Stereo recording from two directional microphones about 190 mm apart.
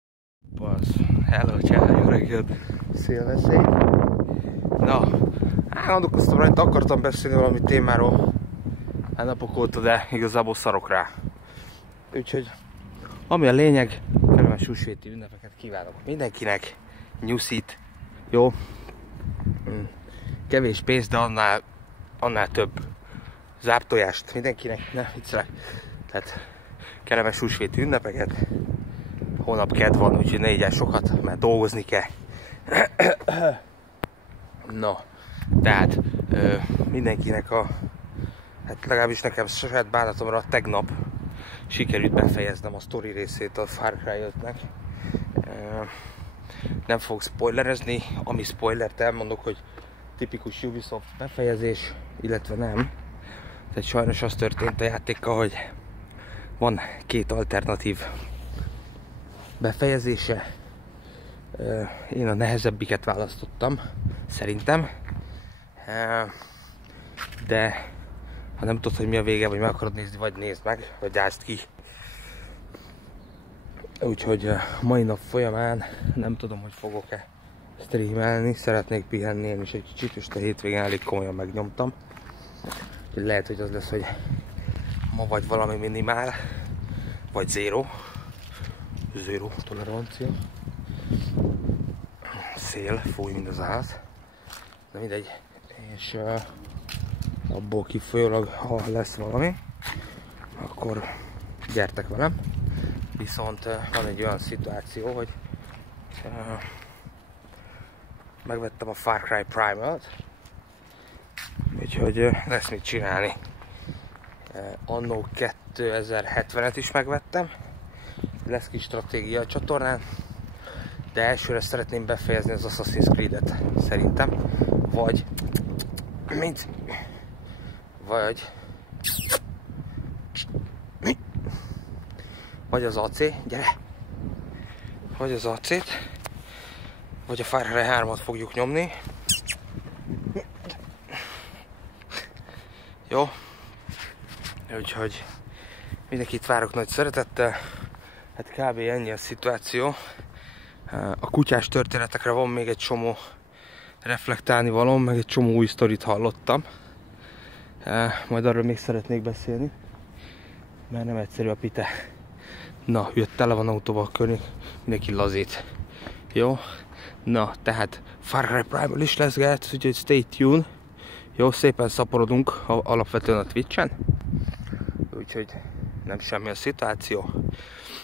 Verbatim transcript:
Was hello, ciao, jó reggelt, szélveszély. Na, elgondolkoztam rajta, akartam beszélni valami témáról a napok óta, de igazából szarok rá. Úgyhogy, ami a lényeg, kellemes húsvéti ünnepeket kívánok mindenkinek, nyuszit, jó? Kevés pénz, de annál, annál több záptojást mindenkinek, ne viccelek. Tehát kellemes húsvéti ünnepeket. Holnap kedd van, úgyhogy ne igyál sokat, mert dolgozni kell. No, tehát ö, mindenkinek a, hát legalábbis nekem saját bánatomra tegnap sikerült befejeznem a sztori részét a Far Cry ötnek. Nem fogok spoilerezni, ami spoilert elmondok, hogy tipikus Ubisoft befejezés, illetve nem. Tehát sajnos az történt a játékkal, hogy van két alternatív befejezése. Én a nehezebbiket választottam, szerintem. De ha nem tudod, hogy mi a vége, vagy meg akarod nézni, vagy nézd meg, vagy ásd ki. Úgyhogy a mai nap folyamán nem tudom, hogy fogok-e streamelni. Szeretnék pihenni én is egy kicsit, és a hétvégén elég komolyan megnyomtam. Úgyhogy lehet, hogy az lesz, hogy ma vagy valami minimál, vagy zéro. Zéro tolerancia. Szél, fúj, mint az áz. De mindegy. És uh, abból kifolyólag, ha lesz valami, akkor gyertek velem. Viszont uh, van egy olyan szituáció, hogy uh, megvettem a Far Cry Primal-t, úgyhogy uh, lesz mit csinálni. Uh, Anno kétezer-hetvenet is megvettem. Lesz kis stratégia a csatornán, de elsőre szeretném befejezni az Assassin's Creed-et, szerintem. Vagy, mint, vagy, vagy az á cé, gyere, vagy az á cét, vagy a Far Cry hármat fogjuk nyomni. Jó, úgyhogy mindenkit várok nagy szeretettel. Hát kb. Ennyi a szituáció. A kutyás történetekre van még egy csomó reflektálni valóm, meg egy csomó új sztorit hallottam. Majd arról még szeretnék beszélni, mert nem egyszerű a pite. Na, jött, tele van autóval a környék, mindenki lazít. Jó? Na, tehát Far Cry Primal is lesz, gát, úgyhogy stay tuned. Jó, szépen szaporodunk alapvetően a Twitch-en. Úgyhogy nem semmi a szituáció.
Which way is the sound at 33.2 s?
25° left (ahead or behind).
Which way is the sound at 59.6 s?
20° left (ahead or behind).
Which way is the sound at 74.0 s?
20° left (ahead or behind).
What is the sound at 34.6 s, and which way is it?
Speech, 20° left (ahead or behind).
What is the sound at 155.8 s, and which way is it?
Speech, centre (ahead or behind).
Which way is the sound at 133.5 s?
20° left (ahead or behind).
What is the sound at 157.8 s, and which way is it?
Speech, 10° left (ahead or behind).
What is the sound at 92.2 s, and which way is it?
Speech, 20° left (ahead or behind).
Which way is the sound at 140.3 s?
15° right (ahead or behind).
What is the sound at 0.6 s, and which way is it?
Speech, centre (ahead or behind).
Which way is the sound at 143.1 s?
Centre (ahead or behind).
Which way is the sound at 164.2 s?
20° left (ahead or behind).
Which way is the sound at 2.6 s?
15° left (ahead or behind).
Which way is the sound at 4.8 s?
Centre (ahead or behind).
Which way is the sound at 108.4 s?
10° left (ahead or behind).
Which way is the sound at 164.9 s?
5° left (ahead or behind).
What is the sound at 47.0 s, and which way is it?
Speech, 15° left (ahead or behind).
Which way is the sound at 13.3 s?
5° left (ahead or behind).